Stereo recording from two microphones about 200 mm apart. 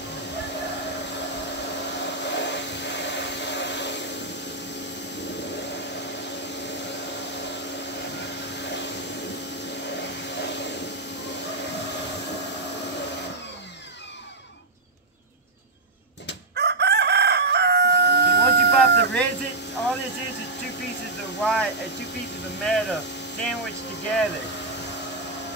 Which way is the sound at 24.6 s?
60° left (ahead or behind).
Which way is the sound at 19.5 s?
60° left (ahead or behind).